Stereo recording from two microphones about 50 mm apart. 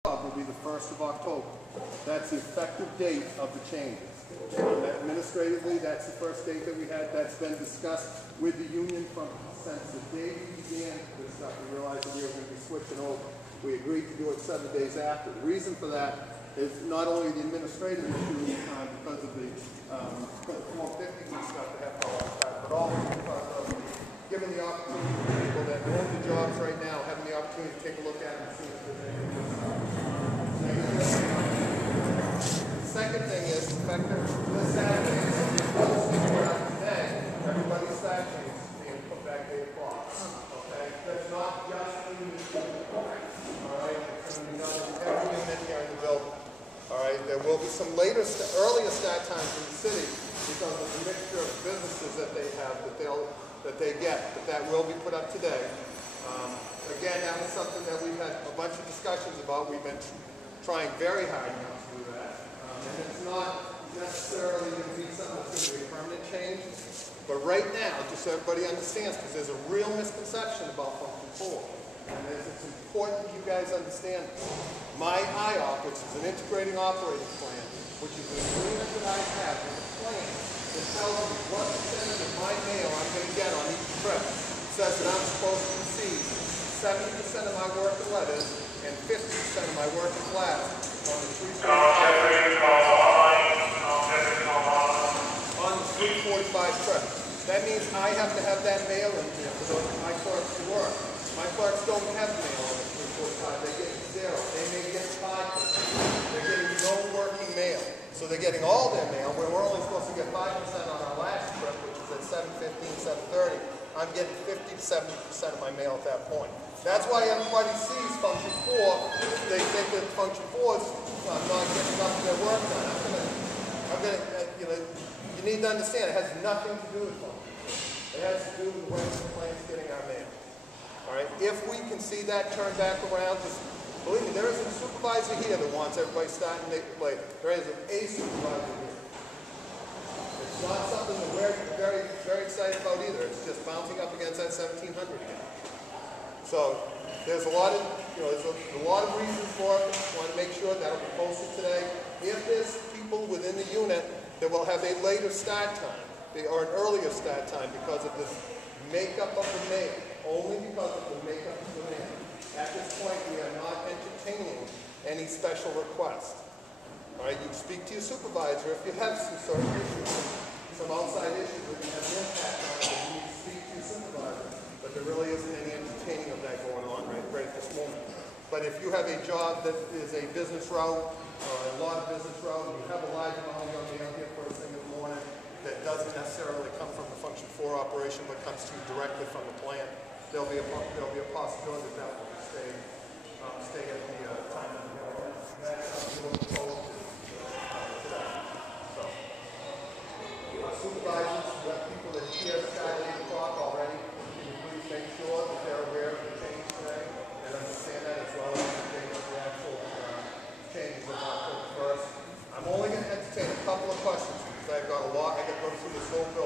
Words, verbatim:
will be the first of October. That's the effective date of the changes. Um, administratively, that's the first date that we had. That's been discussed with the union from since the day we began this stuff. We realized that we were going to be switching over. We agreed to do it seven days after. The reason for that is not only the administrative issue uh, because of the um, four fifties and stuff that have to all that, but also because of giving the opportunity to people that own the jobs right now, having the opportunity to take a look at it and see if there's anything. The second thing is, effective this Saturday, so the posting around today, everybody's start sheets being put back eight o'clock. Okay? That's not just in the building. Alright? It's going to be done in every unit here in the building. Alright? There will be some later, st earlier start times in the city because of the mixture of businesses that they have that they'll that they get, but that will be put up today. Um, again, that was something that we've had a bunch of discussions about. We've been trying very hard now to do that. Um, and it's not necessarily going to be something that's going to be a permanent change, but right now, just so everybody understands, because there's a real misconception about function four, and it's important that you guys understand this. My I O P, which is an integrating operating plan, which is an agreement that I have with a plan that tells me what percentage of my mail I'm going to get on each trip. It says that I'm supposed to receive seventy percent of my working letters and fifty percent of my working flats on the three forty-five trip. That means I have to have that mail in here for those my clerks to work. My clerks don't have mail on the three forty-five. They get zero. They may get five percent. They're getting no working mail. So they're getting all their mail, where we're only supposed to get five percent on our last trip, which is at seven fifteen, seven thirty. I'm getting fifty to seventy percent of my mail at that point. That's why everybody sees function four. They think that function four is uh, not getting enough of their work done. I'm gonna, I'm gonna, uh, you know, you need to understand it has nothing to do with function four. It has to do with when the plane's getting our mail. All right. If we can see that turn back around, just believe me, there isn't a supervisor here that wants everybody starting later. There isn't a supervisor here. It's not something that we're very, very excited about either. It's just bouncing up against that seventeen hundred again. So there's a lot of, you know, there's a, a lot of reasons for it. I want to make sure that'll be posted today. If there's people within the unit that will have a later start time, they, or an earlier start time because of this makeup of the mail, only because of the makeup of the mail. At this point, we are not entertaining any special request. All right, you speak to your supervisor if you have some sort of issues, some outside issues that can have an impact on it. You need to speak to your supervisor, but there really isn't any entertaining of that going on right, right at this moment. But if you have a job that is a business route, or a lot of business route, and you have a large amount of mail here first thing in the morning that doesn't necessarily come from the function four operation, but comes to you directly from the plant, there'll be a there'll be a possibility that that will stay um, stay at the uh, time that we have. That's uh, posted uh, today. So, uh, supervisors, you have people that here start at eight o'clock already. Can you please make sure that they're aware of the change today and understand that, as well as the actual uh, changes of October first. I'm only going to entertain a couple of questions because I've got a lot. I got to go through this whole bill.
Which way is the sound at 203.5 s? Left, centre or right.
Centre.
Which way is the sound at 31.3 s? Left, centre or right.
Centre.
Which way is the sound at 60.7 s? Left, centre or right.
Centre.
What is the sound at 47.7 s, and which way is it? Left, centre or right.
A man's voice, centre.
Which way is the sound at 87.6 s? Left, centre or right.
Centre.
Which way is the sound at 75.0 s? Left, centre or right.
Centre.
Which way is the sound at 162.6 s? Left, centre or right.
Centre.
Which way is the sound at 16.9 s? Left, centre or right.
Centre.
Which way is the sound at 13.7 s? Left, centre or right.
Right.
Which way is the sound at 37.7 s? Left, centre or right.
Centre.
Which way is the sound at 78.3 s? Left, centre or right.
Centre.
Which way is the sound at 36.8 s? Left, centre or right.
Centre.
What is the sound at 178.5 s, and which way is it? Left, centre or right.
A man's voice, centre.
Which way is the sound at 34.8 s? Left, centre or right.
Centre.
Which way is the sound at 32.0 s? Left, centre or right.
Centre.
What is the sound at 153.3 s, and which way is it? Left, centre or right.
A man's voice, centre.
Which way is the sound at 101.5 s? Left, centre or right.
Centre.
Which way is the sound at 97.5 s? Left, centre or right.
Centre.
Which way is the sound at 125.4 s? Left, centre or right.
Centre.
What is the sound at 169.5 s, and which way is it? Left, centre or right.
A man's voice, centre.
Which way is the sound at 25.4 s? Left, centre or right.
Centre.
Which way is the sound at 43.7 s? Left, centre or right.
Centre.